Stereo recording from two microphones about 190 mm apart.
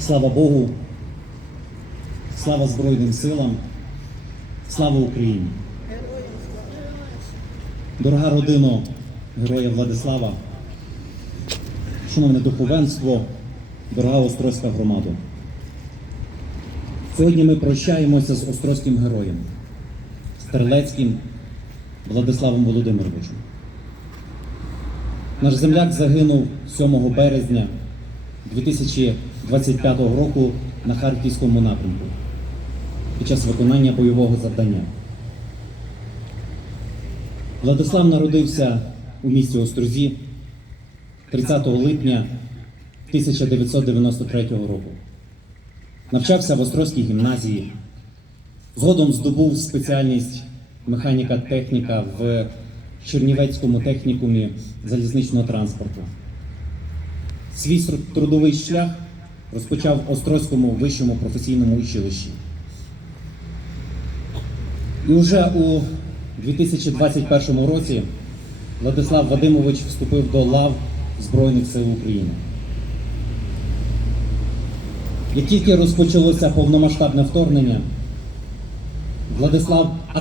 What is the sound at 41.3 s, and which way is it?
A man's voice, 60° right (ahead or behind).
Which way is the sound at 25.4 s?
65° right (ahead or behind).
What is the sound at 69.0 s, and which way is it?
A man's voice, 60° right (ahead or behind).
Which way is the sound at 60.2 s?
60° right (ahead or behind).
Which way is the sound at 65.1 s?
60° right (ahead or behind).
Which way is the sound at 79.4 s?
60° right (ahead or behind).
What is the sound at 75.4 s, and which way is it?
A man's voice, 60° right (ahead or behind).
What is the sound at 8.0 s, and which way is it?
A man's voice, 55° right (ahead or behind).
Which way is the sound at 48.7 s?
60° right (ahead or behind).